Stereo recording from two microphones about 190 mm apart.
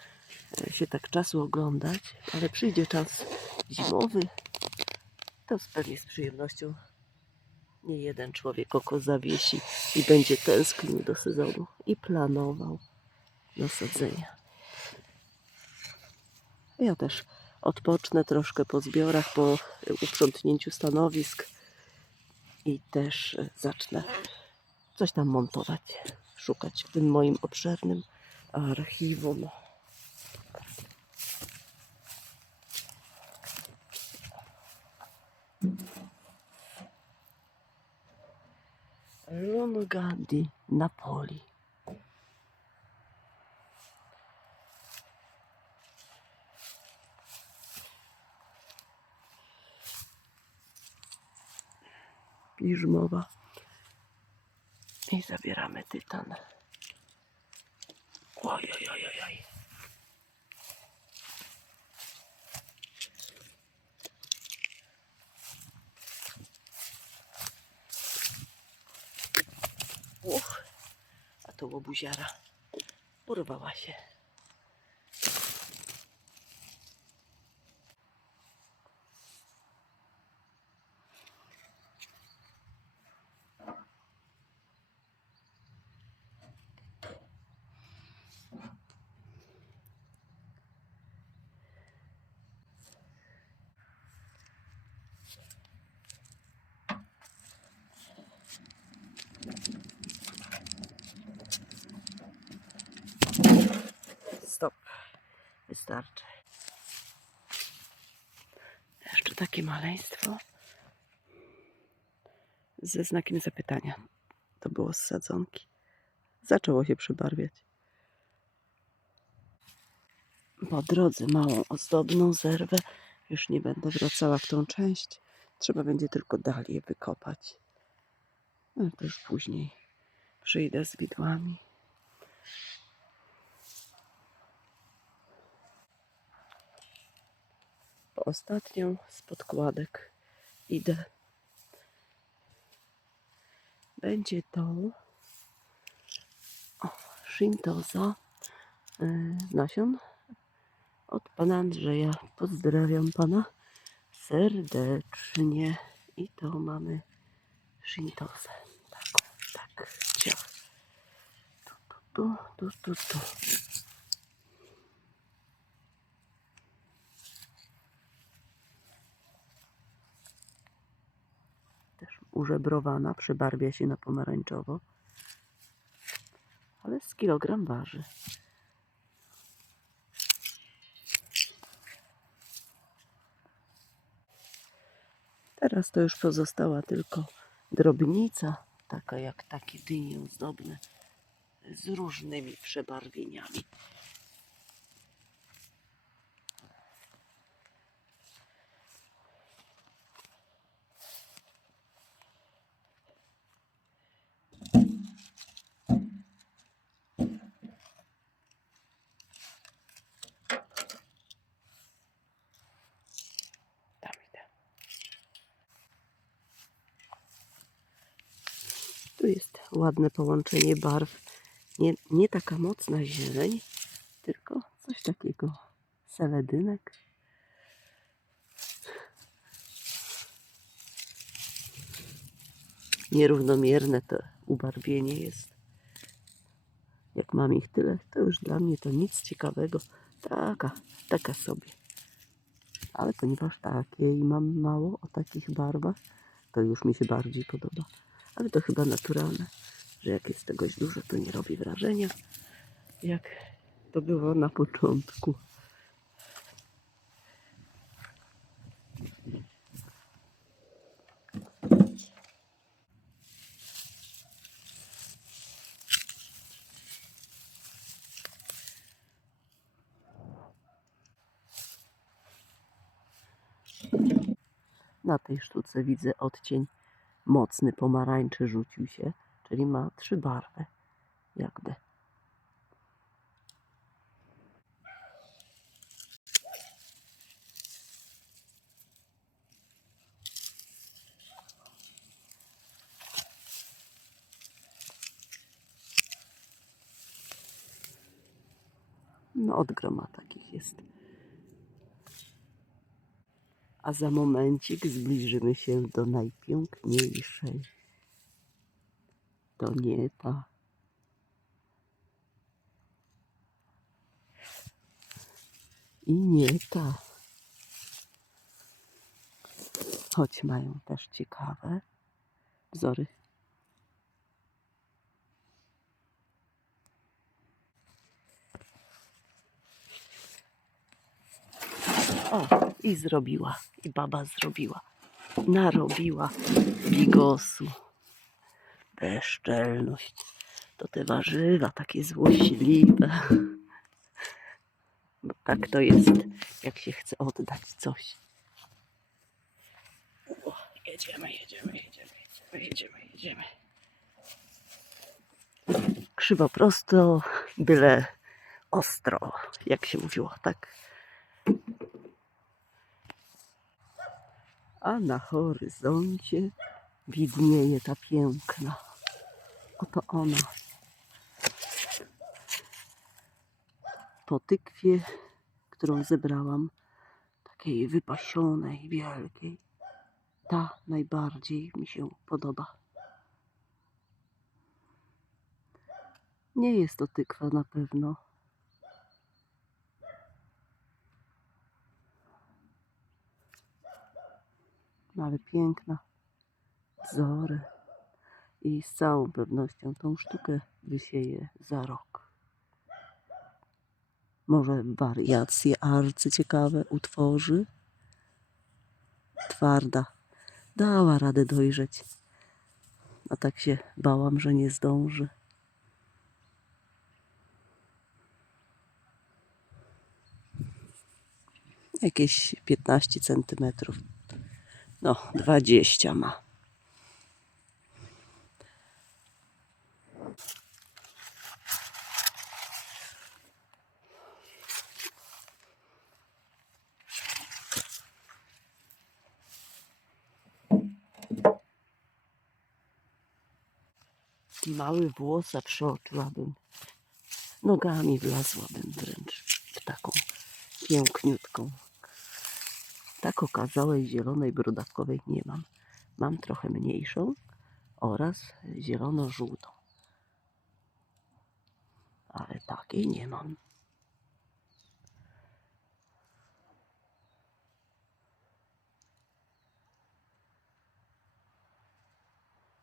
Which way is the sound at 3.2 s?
15° right (ahead or behind).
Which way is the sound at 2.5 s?
5° left (ahead or behind).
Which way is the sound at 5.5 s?
5° left (ahead or behind).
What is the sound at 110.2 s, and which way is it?
Speech, 15° right (ahead or behind).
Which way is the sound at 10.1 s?
Centre (ahead or behind).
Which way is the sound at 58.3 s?
5° right (ahead or behind).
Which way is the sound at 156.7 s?
15° left (ahead or behind).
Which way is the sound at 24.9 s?
5° right (ahead or behind).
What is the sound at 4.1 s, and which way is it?
Speech, centre (ahead or behind).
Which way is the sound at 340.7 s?
Centre (ahead or behind).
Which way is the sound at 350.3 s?
40° right (ahead or behind).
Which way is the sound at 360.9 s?
5° right (ahead or behind).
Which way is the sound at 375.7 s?
Centre (ahead or behind).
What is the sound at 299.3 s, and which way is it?
Whispering, 10° left (ahead or behind).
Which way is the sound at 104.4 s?
10° left (ahead or behind).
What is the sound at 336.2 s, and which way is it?
Speech, 15° right (ahead or behind).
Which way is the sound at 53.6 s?
5° right (ahead or behind).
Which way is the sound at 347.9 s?
20° right (ahead or behind).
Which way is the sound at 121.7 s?
5° right (ahead or behind).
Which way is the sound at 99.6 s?
15° right (ahead or behind).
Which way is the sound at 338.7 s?
Centre (ahead or behind).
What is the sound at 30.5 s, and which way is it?
Walk, 10° left (ahead or behind).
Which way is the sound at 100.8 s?
15° right (ahead or behind).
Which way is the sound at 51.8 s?
Centre (ahead or behind).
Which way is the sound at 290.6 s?
25° left (ahead or behind).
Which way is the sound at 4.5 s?
15° right (ahead or behind).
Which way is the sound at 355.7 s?
10° left (ahead or behind).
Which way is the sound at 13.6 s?
15° left (ahead or behind).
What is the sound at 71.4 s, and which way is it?
Speech, centre (ahead or behind).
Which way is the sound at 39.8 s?
Centre (ahead or behind).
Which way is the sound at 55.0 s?
20° right (ahead or behind).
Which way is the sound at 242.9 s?
15° left (ahead or behind).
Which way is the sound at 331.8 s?
10° right (ahead or behind).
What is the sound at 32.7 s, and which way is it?
Walk, 20° right (ahead or behind).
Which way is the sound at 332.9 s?
5° right (ahead or behind).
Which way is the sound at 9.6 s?
15° right (ahead or behind).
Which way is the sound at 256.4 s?
10° right (ahead or behind).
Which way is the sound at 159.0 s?
Centre (ahead or behind).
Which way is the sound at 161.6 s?
20° left (ahead or behind).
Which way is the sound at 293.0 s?
10° right (ahead or behind).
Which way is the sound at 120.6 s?
5° left (ahead or behind).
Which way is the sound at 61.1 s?
30° right (ahead or behind).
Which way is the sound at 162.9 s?
5° left (ahead or behind).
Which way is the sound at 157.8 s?
Centre (ahead or behind).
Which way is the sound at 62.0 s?
Centre (ahead or behind).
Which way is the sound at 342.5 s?
Centre (ahead or behind).